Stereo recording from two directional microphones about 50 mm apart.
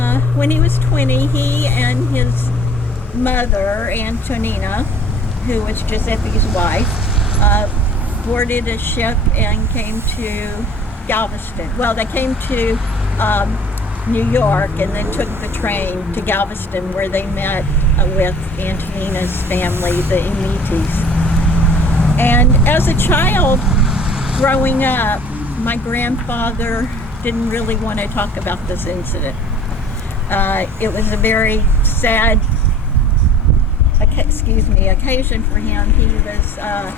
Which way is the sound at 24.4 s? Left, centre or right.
Left.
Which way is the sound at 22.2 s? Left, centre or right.
Left.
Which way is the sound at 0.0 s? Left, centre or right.
Left.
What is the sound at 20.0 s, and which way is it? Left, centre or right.
Speech, left.